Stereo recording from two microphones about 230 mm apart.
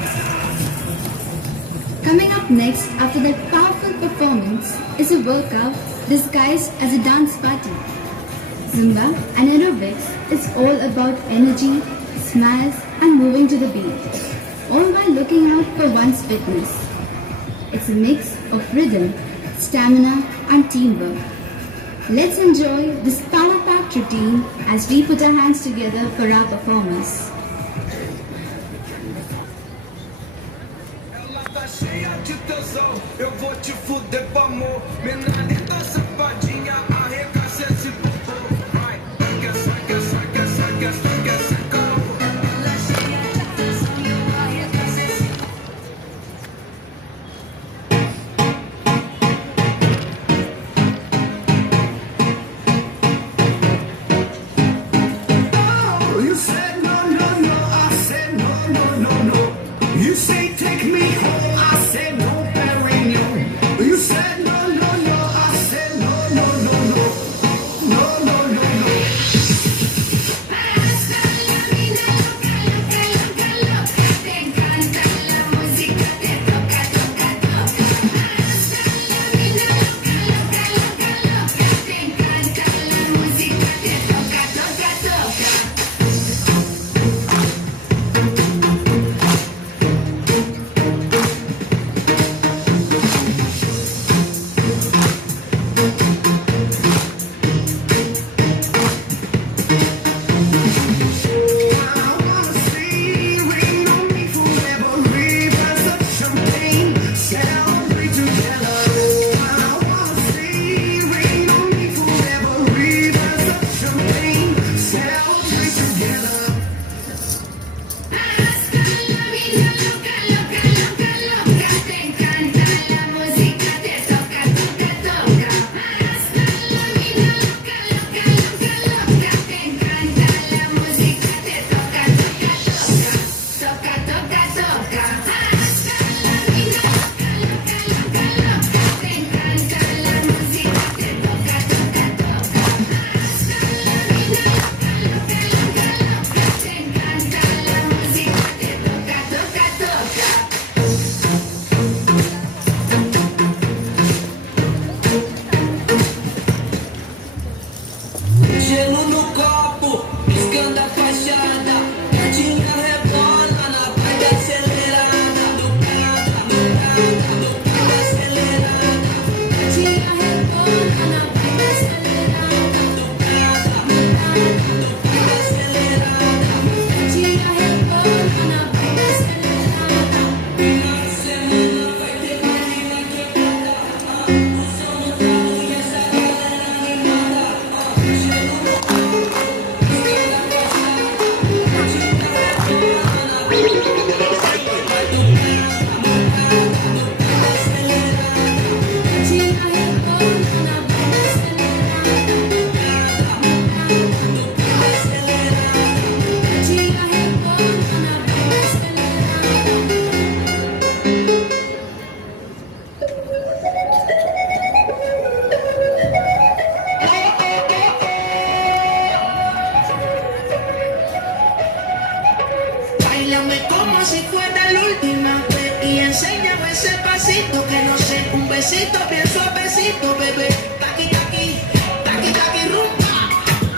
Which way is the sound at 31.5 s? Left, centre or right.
Right.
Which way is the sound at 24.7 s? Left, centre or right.
Right.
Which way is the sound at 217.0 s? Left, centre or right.
Right.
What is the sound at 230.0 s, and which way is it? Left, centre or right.
Music, right.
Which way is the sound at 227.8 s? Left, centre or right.
Right.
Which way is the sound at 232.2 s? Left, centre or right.
Right.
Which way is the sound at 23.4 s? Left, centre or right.
Right.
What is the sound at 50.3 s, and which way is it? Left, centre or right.
Music, right.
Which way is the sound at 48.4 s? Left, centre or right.
Right.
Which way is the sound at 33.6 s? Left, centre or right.
Right.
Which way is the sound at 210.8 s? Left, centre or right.
Right.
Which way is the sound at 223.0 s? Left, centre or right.
Right.